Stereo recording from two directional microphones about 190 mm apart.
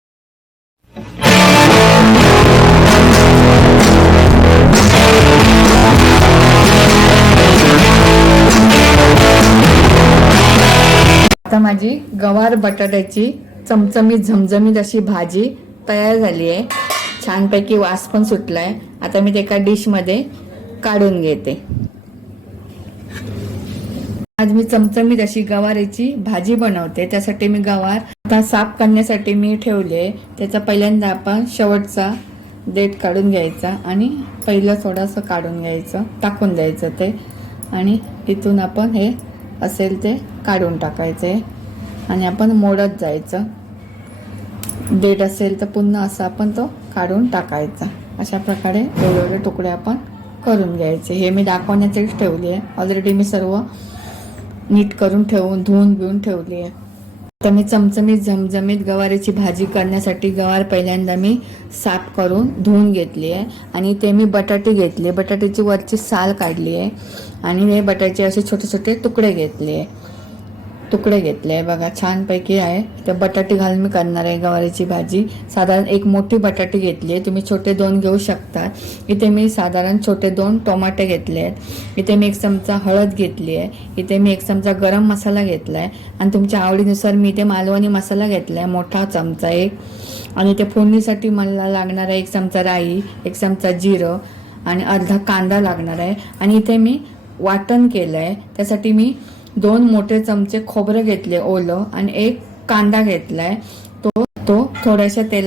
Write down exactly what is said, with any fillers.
आता माझी गवार बटाट्याची चमचमीत झमझमीत अशी भाजी तयार झाली आहे. छानपैकी वास पण सुटलाय. आता मी ते एका डिश मध्ये काढून घेते. आज मी चमचमीत अशी गवारीची भाजी बनवते. त्यासाठी मी गवार आता साफ करण्यासाठी मी ठेवले. त्याचा पहिल्यांदा आपण शेवटचा देठ काढून घ्यायचा आणि पहिलं थोडंसं काढून घ्यायचं, टाकून द्यायचं ते, आणि इथून आपण हे असेल ते काढून टाकायचे आणि आपण मोडत जायचं. देठ असेल तर पुन्हा असं आपण तो काढून टाकायचा. अशा प्रकारे वेगवेगळे तुकडे आपण करून घ्यायचे. हे मी दाखवण्याचेच ठेवली आहे. ऑलरेडी मी सर्व नीट करून ठेवून धुवून घेऊन ठेवली आहे. तर मी चमचमीत झमझमीत गवारीची भाजी करण्यासाठी गवार पहिल्यांदा मी साफ करून धुवून घेतली आहे आणि ते मी बटाटे घेतले. बटाट्याची वरची साल काढली आहे आणि हे बटाट्याचे असे छोटे छोटे तुकडे घेतले आहे तुकडे घेतले आहे बघा, छानपैकी आहे. ते बटाटे घालून मी करणार आहे गवारीची भाजी. साधारण एक मोठी बटाटी घेतली आहे. तुम्ही छोटे दोन घेऊ शकता. इथे मी साधारण छोटे दोन टोमॅटो घेतले आहेत. इथे मी एक चमचा हळद घेतली आहे. इथे मी एक चमचा गरम मसाला घेतला आहे आणि तुमच्या आवडीनुसार मी इथे मालवणी मसाला घेतला आहे मोठा चमचा एक. आणि ते फोडणीसाठी मला लागणार आहे एक चमचा राई, एक चमचा जिरं आणि अर्धा कांदा लागणार आहे. आणि इथे मी वाटण केलं आहे. त्यासाठी मी दोन मोठे चमचे खोबरं घेतले ओलं आणि एक कांदा घेतलाय. तो तो थोड्याशा तेलात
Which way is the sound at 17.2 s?
25° right (ahead or behind).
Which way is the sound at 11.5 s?
15° right (ahead or behind).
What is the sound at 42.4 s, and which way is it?
A woman's voice, 25° right (ahead or behind).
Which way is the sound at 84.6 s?
30° right (ahead or behind).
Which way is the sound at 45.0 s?
25° right (ahead or behind).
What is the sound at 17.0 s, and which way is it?
Dishes, centre (ahead or behind).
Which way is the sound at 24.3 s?
35° right (ahead or behind).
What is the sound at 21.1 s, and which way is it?
A woman's voice, 25° right (ahead or behind).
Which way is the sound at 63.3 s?
25° right (ahead or behind).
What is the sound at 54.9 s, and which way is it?
A woman's voice, 30° right (ahead or behind).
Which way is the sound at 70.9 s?
25° right (ahead or behind).